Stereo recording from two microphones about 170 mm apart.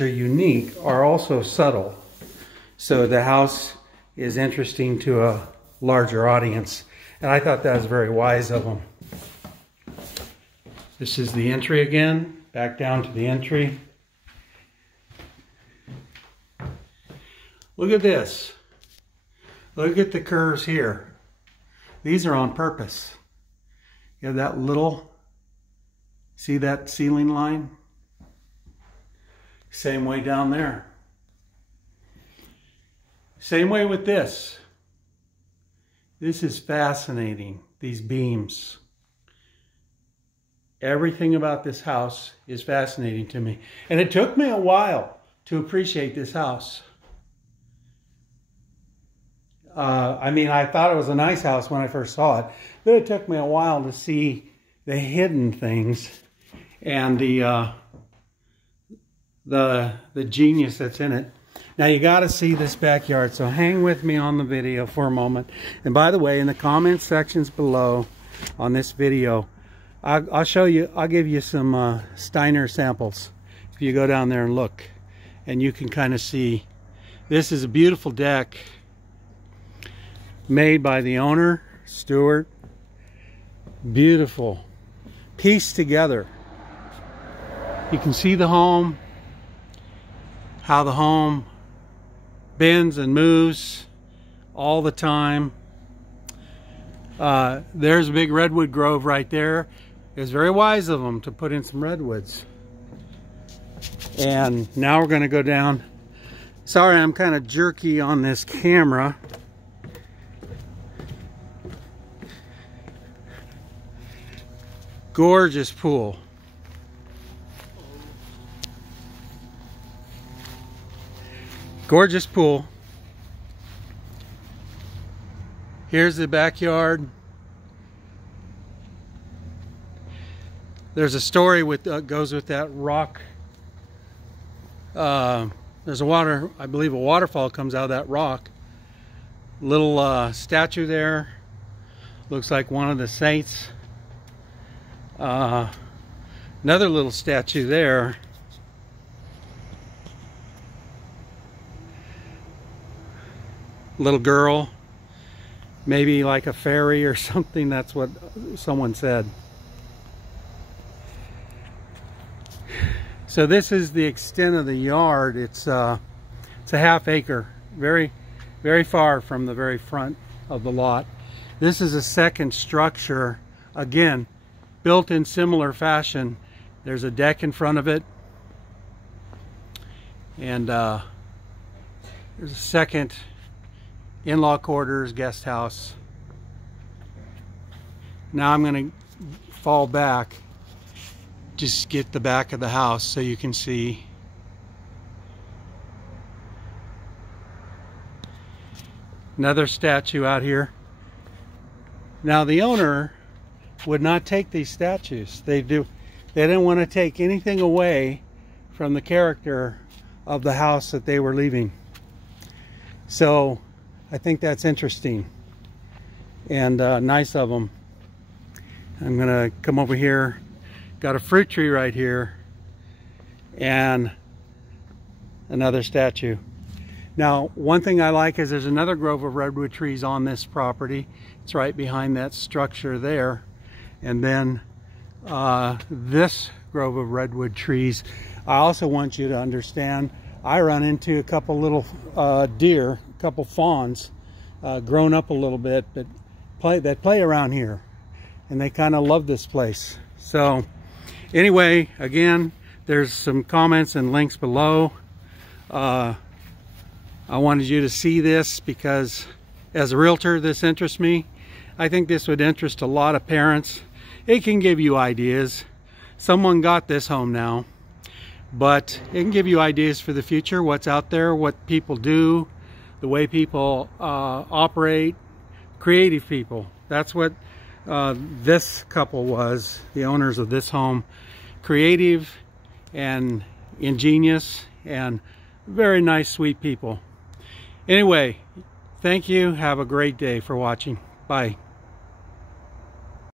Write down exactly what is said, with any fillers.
are unique are also subtle. So the house is interesting to a larger audience. And I thought that was very wise of them. This is the entry again, back down to the entry. Look at this. Look at the curves here. These are on purpose. You have that little, see that ceiling line? Same way down there. Same way with this. This is fascinating, these beams. Everything about this house is fascinating to me. And it took me a while to appreciate this house. Uh, I mean, I thought it was a nice house when I first saw it, but it took me a while to see the hidden things and the uh, the the genius that's in it. Now you got to see this backyard, so hang with me on the video for a moment. And by the way, in the comment sections below on this video, I'll, I'll show you, I'll give you some uh, Steiner samples. If you go down there and look, and you can kind of see, this is a beautiful deck made by the owner, Stuart. Beautiful, pieced together. You can see the home, how the home bends and moves all the time. Uh, there's a big redwood grove right there. It's very wise of them to put in some redwoods. And now we're going to go down. Sorry, I'm kind of jerky on this camera. Gorgeous pool. Gorgeous pool. Here's the backyard. There's a story with uh, goes with that rock. Uh, there's a water, I believe a waterfall comes out of that rock. Little uh, statue there. Looks like one of the saints. Uh, another little statue there. Little girl, maybe like a fairy or something. That's what someone said. So this is the extent of the yard. It's uh, it's a half acre, very, very far from the very front of the lot. This is a second structure, again, built in similar fashion. There's a deck in front of it, and uh, there's a second in-law quarters, guest house. Now I'm going to fall back, just get the back of the house so you can see. Another statue out here. Now the owner would not take these statues. They do. They didn't want to take anything away from the character of the house that they were leaving. So I think that's interesting and uh, nice of them. I'm gonna come over here. Got a fruit tree right here and another statue. Now, one thing I like is there's another grove of redwood trees on this property. It's right behind that structure there. And then uh, this grove of redwood trees. I also want you to understand, I run into a couple little uh, deer, a couple fawns, uh, grown up a little bit, but play, that play around here. And they kind of love this place. So anyway, again, there's some comments and links below. Uh, I wanted you to see this because as a realtor, this interests me. I think this would interest a lot of parents. It can give you ideas. Someone got this home now, but it can give you ideas for the future, what's out there, what people do, the way people uh, operate, creative people. That's what uh, this couple was, the owners of this home. Creative and ingenious and very nice, sweet people. Anyway, thank you. Have a great day for watching. Bye.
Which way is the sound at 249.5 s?
20° left (ahead or behind).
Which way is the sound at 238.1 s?
15° left (ahead or behind).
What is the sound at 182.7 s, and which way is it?
Speech, 10° left (ahead or behind).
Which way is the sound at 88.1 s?
5° right (ahead or behind).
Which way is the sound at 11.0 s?
5° left (ahead or behind).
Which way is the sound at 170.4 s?
30° left (ahead or behind).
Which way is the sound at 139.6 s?
Centre (ahead or behind).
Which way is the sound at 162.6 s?
10° left (ahead or behind).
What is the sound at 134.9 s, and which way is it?
Speech, centre (ahead or behind).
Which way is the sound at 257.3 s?
5° left (ahead or behind).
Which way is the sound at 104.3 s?
10° left (ahead or behind).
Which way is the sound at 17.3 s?
5° left (ahead or behind).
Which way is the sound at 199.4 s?
10° left (ahead or behind).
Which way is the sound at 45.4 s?
10° left (ahead or behind).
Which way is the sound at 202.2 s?
Centre (ahead or behind).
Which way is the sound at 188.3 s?
Centre (ahead or behind).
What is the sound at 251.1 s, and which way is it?
Speech, centre (ahead or behind).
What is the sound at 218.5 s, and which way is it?
Speech, 15° left (ahead or behind).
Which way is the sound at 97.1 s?
5° right (ahead or behind).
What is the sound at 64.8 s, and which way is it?
Speech, 25° right (ahead or behind).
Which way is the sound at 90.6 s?
Centre (ahead or behind).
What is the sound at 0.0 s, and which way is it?
Speech, centre (ahead or behind).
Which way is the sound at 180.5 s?
5° left (ahead or behind).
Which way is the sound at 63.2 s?
15° right (ahead or behind).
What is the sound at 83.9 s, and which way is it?
Speech, 30° left (ahead or behind).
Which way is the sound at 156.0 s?
30° left (ahead or behind).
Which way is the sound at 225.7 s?
5° left (ahead or behind).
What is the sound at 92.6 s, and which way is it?
Speech, centre (ahead or behind).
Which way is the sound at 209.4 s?
15° left (ahead or behind).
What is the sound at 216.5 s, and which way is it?
Speech, 25° left (ahead or behind).